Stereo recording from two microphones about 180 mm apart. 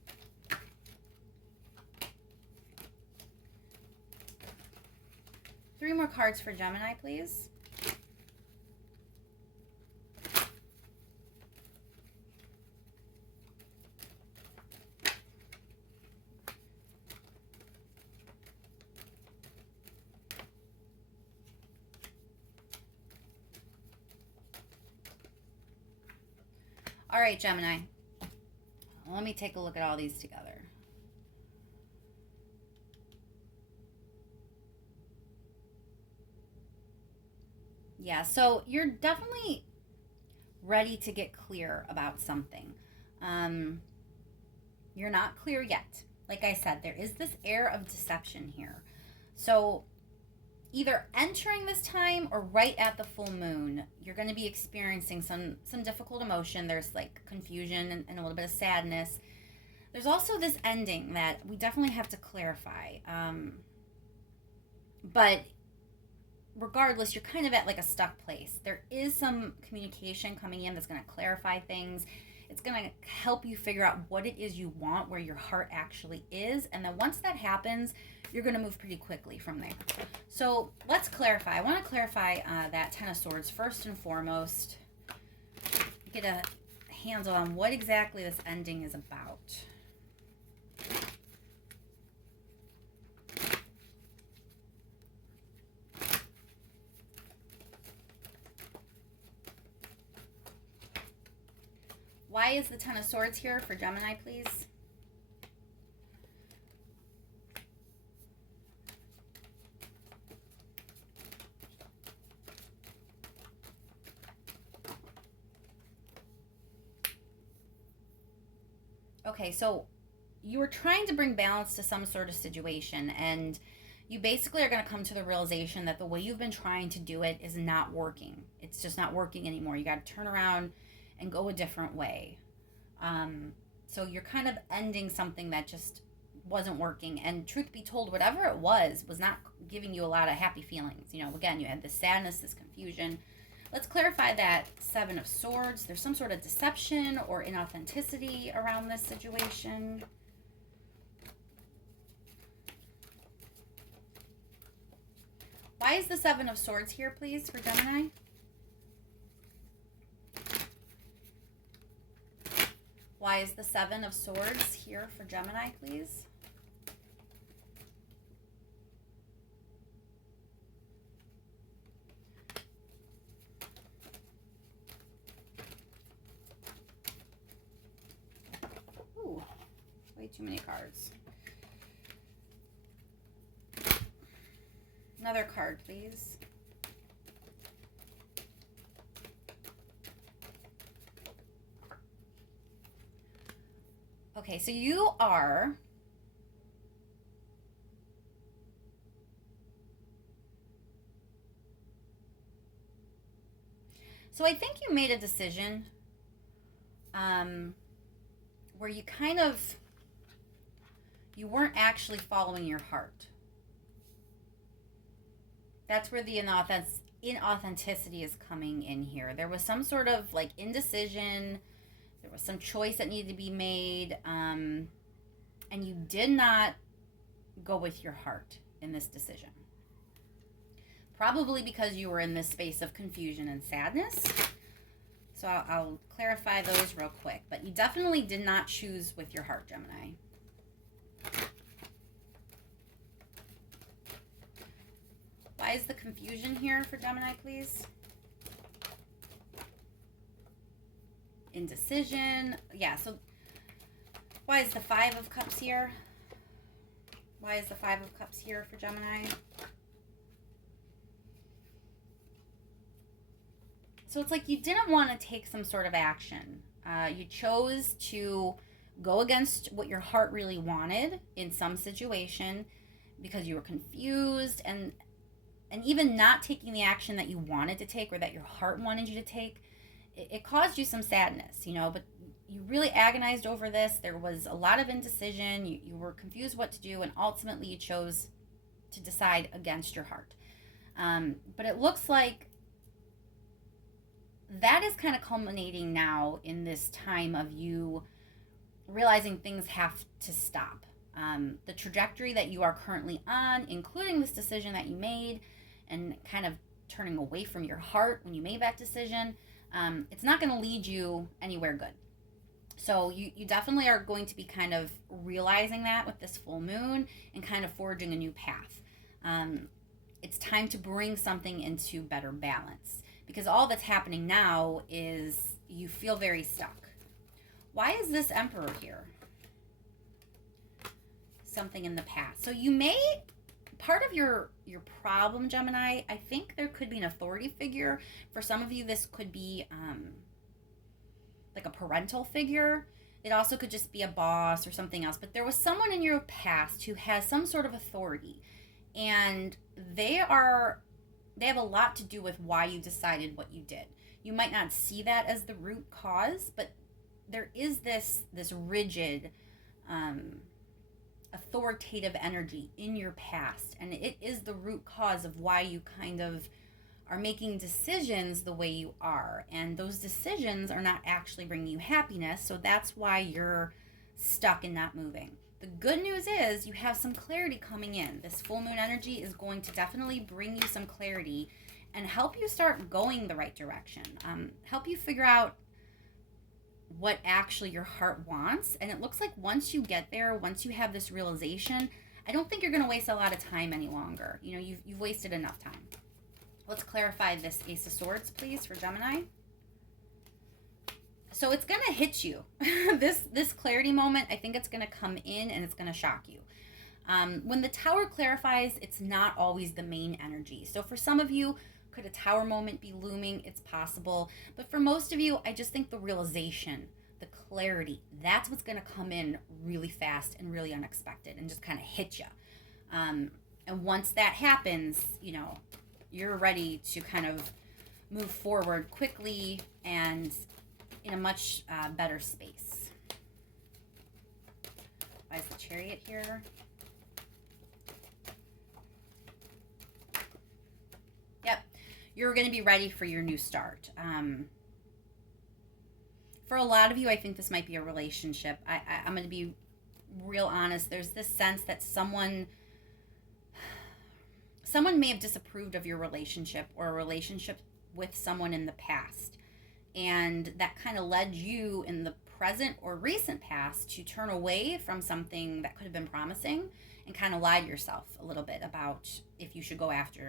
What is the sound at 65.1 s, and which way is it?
A woman's voice, 50° right (ahead or behind).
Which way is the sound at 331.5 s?
55° right (ahead or behind).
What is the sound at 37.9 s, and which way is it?
A woman's voice, 45° right (ahead or behind).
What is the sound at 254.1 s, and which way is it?
Speech, 55° right (ahead or behind).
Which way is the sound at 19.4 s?
55° right (ahead or behind).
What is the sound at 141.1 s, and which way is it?
A woman's voice, 55° right (ahead or behind).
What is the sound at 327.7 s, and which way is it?
A woman's voice, 55° right (ahead or behind).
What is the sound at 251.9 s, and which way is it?
Speech, 50° right (ahead or behind).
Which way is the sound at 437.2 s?
55° right (ahead or behind).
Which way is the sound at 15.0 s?
55° right (ahead or behind).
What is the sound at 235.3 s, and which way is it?
Speech, 55° right (ahead or behind).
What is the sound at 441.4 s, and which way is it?
A woman's voice, 50° right (ahead or behind).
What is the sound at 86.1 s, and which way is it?
A woman's voice, 55° right (ahead or behind).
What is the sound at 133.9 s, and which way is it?
A woman's voice, 50° right (ahead or behind).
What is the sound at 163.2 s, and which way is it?
A woman's voice, 45° right (ahead or behind).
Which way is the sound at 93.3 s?
60° right (ahead or behind).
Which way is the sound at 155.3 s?
55° right (ahead or behind).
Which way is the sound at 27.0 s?
55° right (ahead or behind).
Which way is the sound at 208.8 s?
50° right (ahead or behind).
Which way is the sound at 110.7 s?
55° right (ahead or behind).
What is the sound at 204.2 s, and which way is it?
A woman's voice, 45° right (ahead or behind).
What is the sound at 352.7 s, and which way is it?
A woman's voice, 50° right (ahead or behind).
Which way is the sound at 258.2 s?
60° right (ahead or behind).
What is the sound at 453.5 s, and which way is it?
Gasp, 50° right (ahead or behind).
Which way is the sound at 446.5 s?
50° right (ahead or behind).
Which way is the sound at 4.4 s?
55° right (ahead or behind).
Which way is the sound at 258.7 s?
55° right (ahead or behind).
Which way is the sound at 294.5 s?
45° right (ahead or behind).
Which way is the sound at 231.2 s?
50° right (ahead or behind).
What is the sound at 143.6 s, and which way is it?
A woman's voice, 55° right (ahead or behind).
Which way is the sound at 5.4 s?
55° right (ahead or behind).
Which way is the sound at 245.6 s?
55° right (ahead or behind).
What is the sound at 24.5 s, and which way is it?
Typewriter, 55° right (ahead or behind).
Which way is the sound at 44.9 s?
50° right (ahead or behind).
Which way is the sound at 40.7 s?
45° right (ahead or behind).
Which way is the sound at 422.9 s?
50° right (ahead or behind).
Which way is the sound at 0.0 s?
55° right (ahead or behind).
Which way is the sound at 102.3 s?
55° right (ahead or behind).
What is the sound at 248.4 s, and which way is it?
Typewriter, 55° right (ahead or behind).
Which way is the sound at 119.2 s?
50° right (ahead or behind).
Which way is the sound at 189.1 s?
60° right (ahead or behind).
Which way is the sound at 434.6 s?
55° right (ahead or behind).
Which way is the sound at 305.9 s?
45° right (ahead or behind).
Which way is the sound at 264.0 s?
40° right (ahead or behind).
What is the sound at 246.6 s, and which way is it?
Speech, 55° right (ahead or behind).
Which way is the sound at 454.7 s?
50° right (ahead or behind).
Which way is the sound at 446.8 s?
50° right (ahead or behind).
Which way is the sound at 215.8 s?
50° right (ahead or behind).